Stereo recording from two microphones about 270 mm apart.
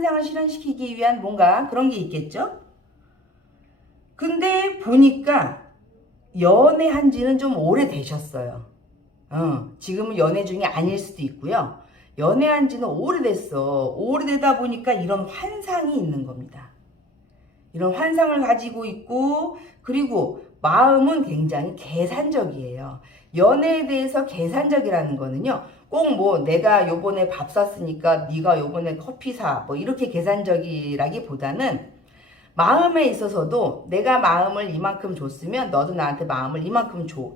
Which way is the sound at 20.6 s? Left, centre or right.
Centre.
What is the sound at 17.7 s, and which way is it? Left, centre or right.
Speech, centre.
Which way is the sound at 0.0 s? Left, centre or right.
Centre.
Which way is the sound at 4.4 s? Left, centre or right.
Centre.